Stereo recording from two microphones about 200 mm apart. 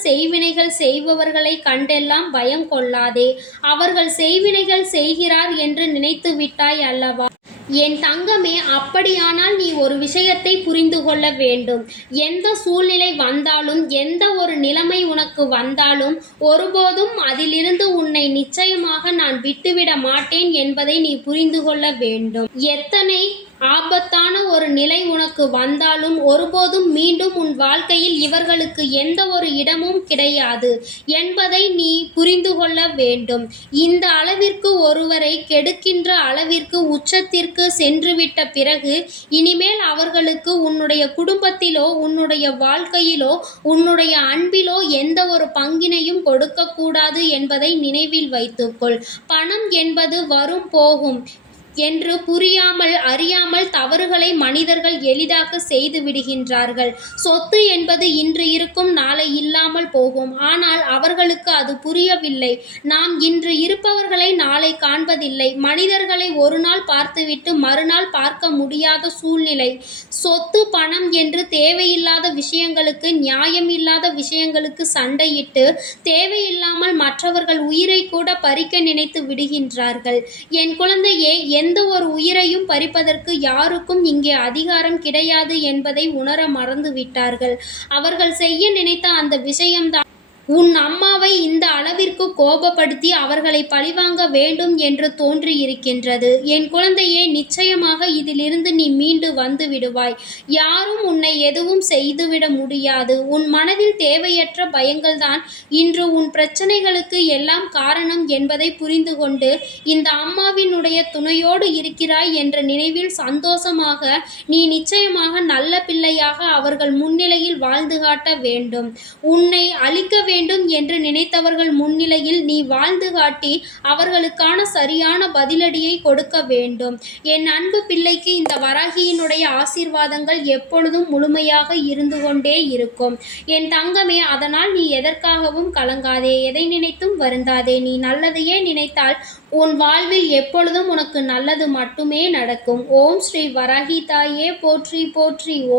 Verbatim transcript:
செய்வினைகள் செய்பவர்களை கண்டெல்லாம் பயம் கொள்ளாதே. அவர்கள் செய்வினைகள் செய்கிறார் என்று நினைத்து விட்டாய் அல்லவா? என் தங்கமே, அப்படியானால் நீ ஒரு விஷயத்தை புரிந்து கொள்ள வேண்டும். எந்த சூழ்நிலை வந்தாலும், எந்த ஒரு நிலைமை உனக்கு வந்தாலும், ஒருபோதும் அதிலிருந்து உன்னை நிச்சயமாக நான் விட்டுவிட மாட்டேன் என்பதை நீ புரிந்து கொள்ள வேண்டும். எத்தனை ஆபத்தான ஒரு நிலை உனக்கு வந்தாலும் ஒருபோதும் மீண்டும் உன் வாழ்க்கையில் இவர்களுக்கு எந்த ஒரு இடமும் கிடையாது என்பதை நீ புரிந்து கொள்ள வேண்டும். இந்த அளவிற்கு ஒருவரை கெடுக்கின்ற அளவிற்கு உச்சத்திற்கு சென்றுவிட்ட பிறகு இனிமேல் அவர்களுக்கு உன்னுடைய குடும்பத்திலோ உன்னுடைய வாழ்க்கையிலோ உன்னுடைய அன்பிலோ எந்த ஒரு பங்கினையும் கொடுக்கக்கூடாது என்பதை நினைவில் வைத்துக்கொள். பணம் என்பது வரும் போகும் என்று புரியாமல் அறியாமல் தவறுகளை மனிதர்கள் எளிதாக செய்து விடுகின்றார்கள். சொத்து என்பது இன்று இருக்கும் நாளை இல்லாமல் போகும். ஆனால் அவர்களுக்கு அது புரியவில்லை. நாம் இன்று இருப்பவர்களை நாளை காண்பதில்லை. மனிதர்களை ஒரு நாள் பார்த்துவிட்டு மறுநாள் பார்க்க முடியாத சூழ்நிலை. சொத்து பணம் என்று தேவையில்லாத விஷயங்களுக்கு, நியாயமில்லாத விஷயங்களுக்கு சண்டையிட்டு தேவையில்லாமல் மற்றவர்கள் உயிரை கூட பறிக்க நினைத்து விடுகின்றார்கள். என் குழந்தையே, எந்த ஒரு உயிரையும் பறிப்பதற்கு யாருக்கும் இங்கே அதிகாரம் கிடையாது என்பதை உணர மறந்து விட்டார்கள். அவர்கள் செய்ய நினைத்த அந்த விஷயம்தான் உன் அம்மாவை இந்த அளவிற்கு கோபப்படுத்தி அவர்களை பழிவாங்க வேண்டும் என்று தோன்றி இருக்கின்றது. என் குழந்தையே, நிச்சயமாக இதிலிருந்து நீ மீண்டு வந்து விடுவாய். யாரும் உன்னை எதுவும் செய்துவிட முடியாது. உன் மனதில் தேவையற்ற பயங்கள் தான் இன்று உன் பிரச்சனைகளுக்கு எல்லாம் காரணம் என்பதை புரிந்து கொண்டு இந்த அம்மாவினுடைய துணையோடு இருக்கிறாய் என்ற நினைவில் சந்தோஷமாக நீ நிச்சயமாக நல்ல பிள்ளையாக அவர்கள் முன்னிலையில் வாழ்ந்து காட்ட வேண்டும். உன்னை அழிக்க வேண்டும் என்று நினைத்தவர்கள் முன்னிலையில் நீ வாழ்ந்து காட்டி அவர்களுக்கான சரியான பதிலடியை கொடுக்க வேண்டும். என் அன்பு பிள்ளைக்கு இந்த வராகியினுடைய ஆசீர்வாதங்கள் எப்பொழுதும் முழுமையாக இருந்து கொண்டே இருக்கும். என் தங்கமே, அதனால் நீ எதற்காகவும் கலங்காதே, எதை நினைத்தும் வருந்தாதே. நீ நல்லதையே நினைத்தால் உன் வாழ்வில் எப்பொழுதும் உனக்கு நல்லது மட்டுமே நடக்கும். ஓம் ஸ்ரீ வராகி தாயே போற்றி போற்றி.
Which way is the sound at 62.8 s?
50° left (ahead or behind).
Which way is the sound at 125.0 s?
50° left (ahead or behind).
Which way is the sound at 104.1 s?
50° left (ahead or behind).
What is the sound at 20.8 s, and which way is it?
A woman's voice, 45° left (ahead or behind).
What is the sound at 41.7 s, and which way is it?
A woman's voice, 45° left (ahead or behind).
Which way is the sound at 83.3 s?
50° left (ahead or behind).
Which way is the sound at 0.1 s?
45° left (ahead or behind).